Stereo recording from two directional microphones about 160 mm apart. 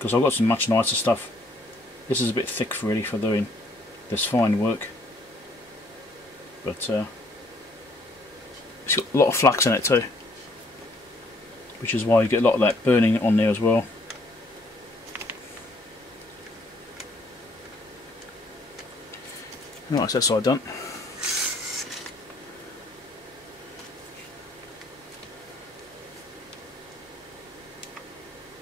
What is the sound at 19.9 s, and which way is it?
Speech, 25° left (ahead or behind).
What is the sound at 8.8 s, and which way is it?
Speech, 15° left (ahead or behind).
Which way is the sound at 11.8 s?
15° left (ahead or behind).